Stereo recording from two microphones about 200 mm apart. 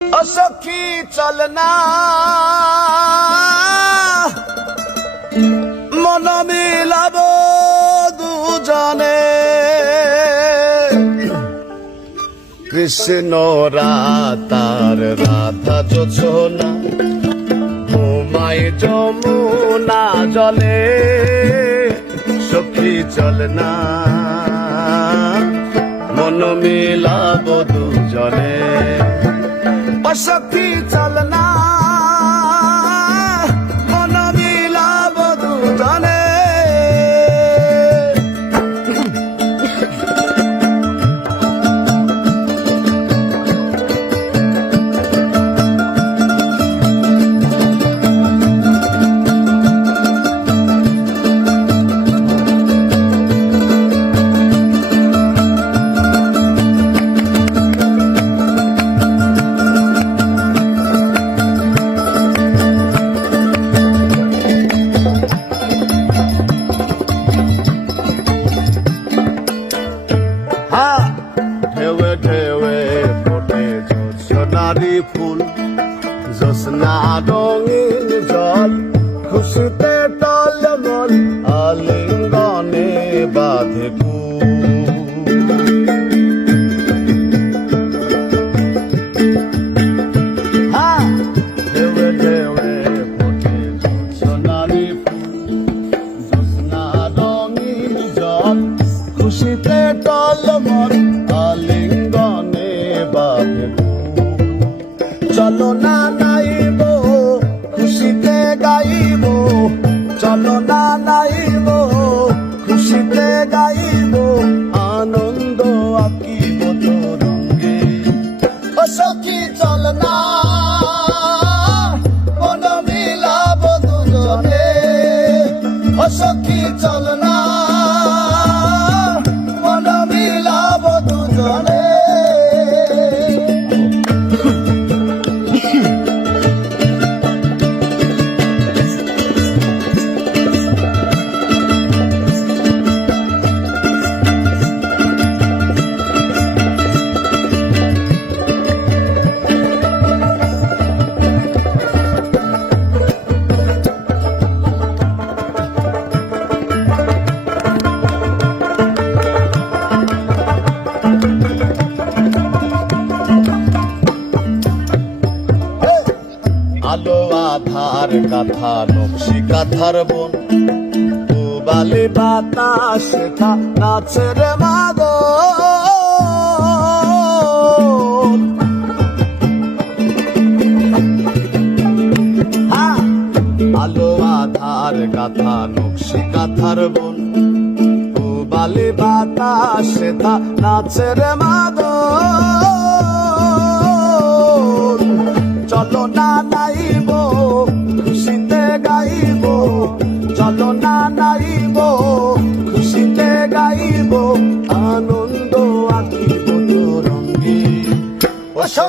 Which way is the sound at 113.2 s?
10° right (ahead or behind).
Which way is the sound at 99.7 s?
Centre (ahead or behind).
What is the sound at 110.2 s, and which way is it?
Music, 10° right (ahead or behind).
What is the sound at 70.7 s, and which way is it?
Music, 10° right (ahead or behind).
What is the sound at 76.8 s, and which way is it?
Music, centre (ahead or behind).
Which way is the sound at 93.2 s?
55° left (ahead or behind).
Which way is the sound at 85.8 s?
70° left (ahead or behind).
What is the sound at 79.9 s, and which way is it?
Music, 5° left (ahead or behind).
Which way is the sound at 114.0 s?
45° left (ahead or behind).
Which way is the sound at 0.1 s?
5° left (ahead or behind).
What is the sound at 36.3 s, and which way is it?
Music, 15° right (ahead or behind).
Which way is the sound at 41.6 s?
20° right (ahead or behind).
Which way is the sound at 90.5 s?
35° left (ahead or behind).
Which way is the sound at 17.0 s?
40° left (ahead or behind).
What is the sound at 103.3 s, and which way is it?
Music, 50° left (ahead or behind).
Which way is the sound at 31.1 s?
15° right (ahead or behind).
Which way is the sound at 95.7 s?
55° left (ahead or behind).